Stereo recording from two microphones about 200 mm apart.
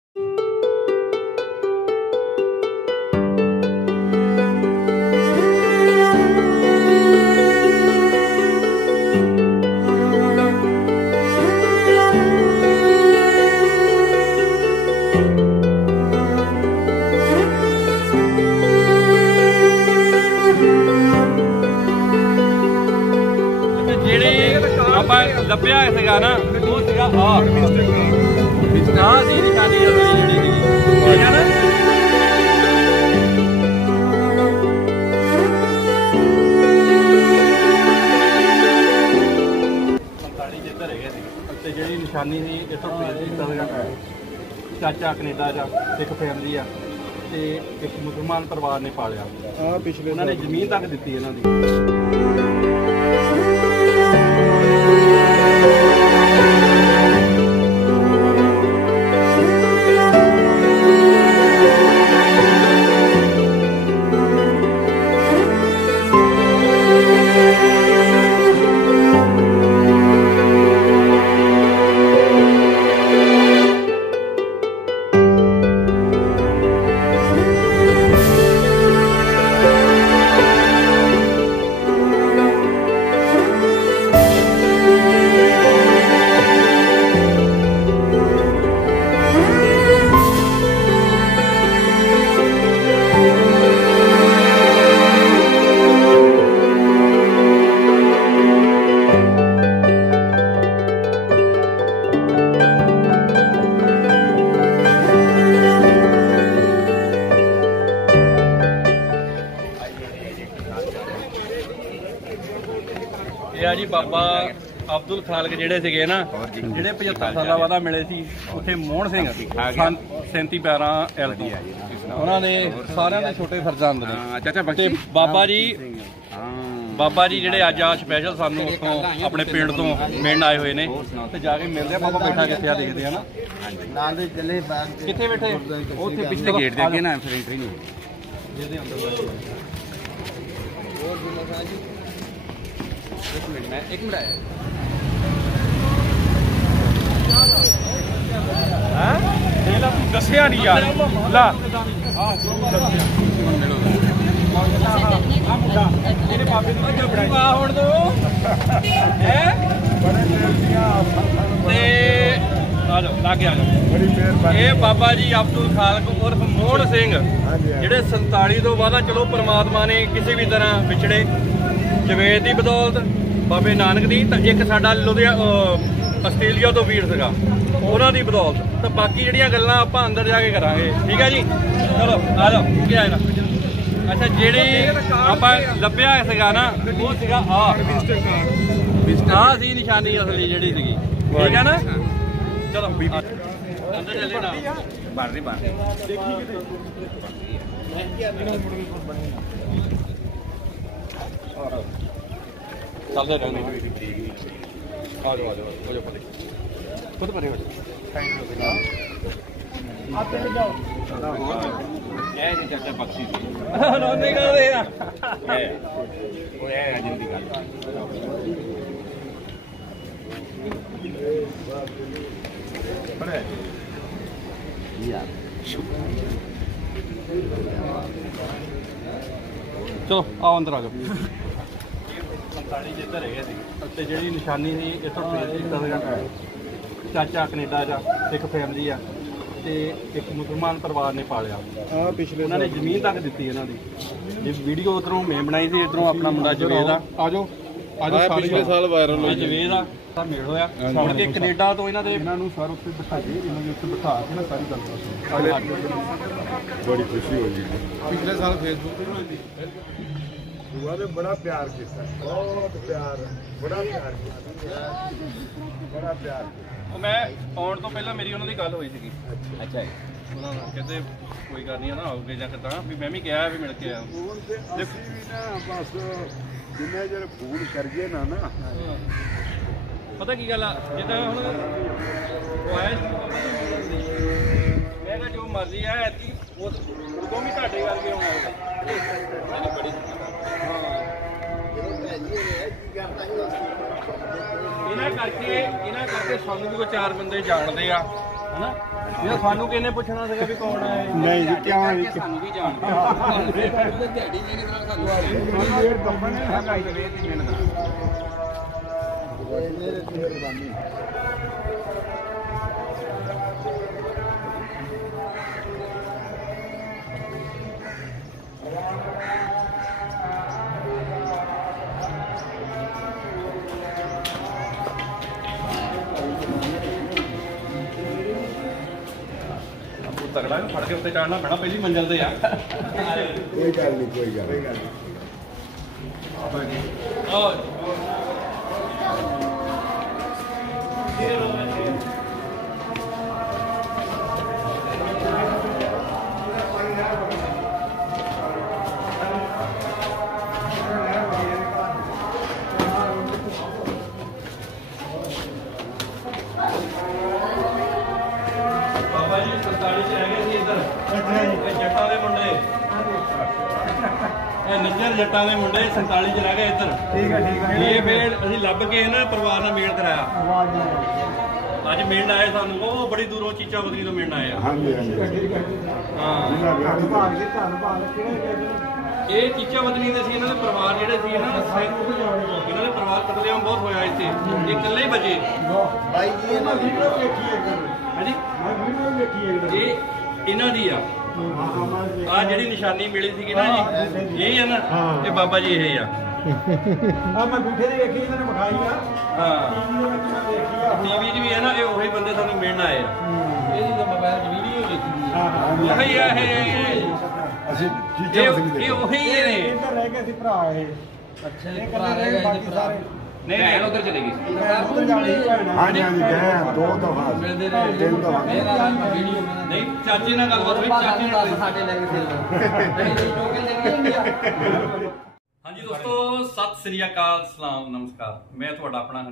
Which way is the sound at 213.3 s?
10° right (ahead or behind).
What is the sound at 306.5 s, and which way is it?
Speech, 15° right (ahead or behind).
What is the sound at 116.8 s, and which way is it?
Speech, 15° right (ahead or behind).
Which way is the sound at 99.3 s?
Centre (ahead or behind).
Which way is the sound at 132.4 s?
20° right (ahead or behind).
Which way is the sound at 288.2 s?
25° right (ahead or behind).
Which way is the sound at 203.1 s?
30° right (ahead or behind).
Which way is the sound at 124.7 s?
30° right (ahead or behind).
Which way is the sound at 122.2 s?
20° right (ahead or behind).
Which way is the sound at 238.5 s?
15° left (ahead or behind).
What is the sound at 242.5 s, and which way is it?
A man's voice, 10° left (ahead or behind).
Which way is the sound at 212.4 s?
40° left (ahead or behind).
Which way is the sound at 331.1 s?
10° right (ahead or behind).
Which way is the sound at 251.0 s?
25° left (ahead or behind).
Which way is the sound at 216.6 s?
45° left (ahead or behind).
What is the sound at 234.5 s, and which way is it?
Speech, 10° left (ahead or behind).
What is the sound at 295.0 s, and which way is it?
Music, 5° left (ahead or behind).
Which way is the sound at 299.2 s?
5° left (ahead or behind).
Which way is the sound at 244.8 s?
15° left (ahead or behind).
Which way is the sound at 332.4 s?
5° left (ahead or behind).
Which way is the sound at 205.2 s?
45° right (ahead or behind).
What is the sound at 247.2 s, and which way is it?
A man's voice, 5° right (ahead or behind).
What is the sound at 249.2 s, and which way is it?
Speech, 30° left (ahead or behind).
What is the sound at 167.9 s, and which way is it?
Speech, 10° right (ahead or behind).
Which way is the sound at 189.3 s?
15° right (ahead or behind).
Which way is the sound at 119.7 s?
10° right (ahead or behind).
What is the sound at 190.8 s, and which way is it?
Vehicle, 15° right (ahead or behind).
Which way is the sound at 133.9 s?
15° left (ahead or behind).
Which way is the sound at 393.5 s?
Centre (ahead or behind).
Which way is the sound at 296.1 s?
Centre (ahead or behind).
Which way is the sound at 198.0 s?
40° left (ahead or behind).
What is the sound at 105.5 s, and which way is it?
Music, centre (ahead or behind).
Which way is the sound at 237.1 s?
10° left (ahead or behind).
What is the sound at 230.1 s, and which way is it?
Speech, 25° right (ahead or behind).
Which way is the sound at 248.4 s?
35° right (ahead or behind).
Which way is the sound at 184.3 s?
5° right (ahead or behind).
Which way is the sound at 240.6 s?
10° left (ahead or behind).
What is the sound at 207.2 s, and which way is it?
A child's voice, 40° right (ahead or behind).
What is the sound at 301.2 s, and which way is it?
Speech, 25° right (ahead or behind).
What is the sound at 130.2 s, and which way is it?
A man's voice, centre (ahead or behind).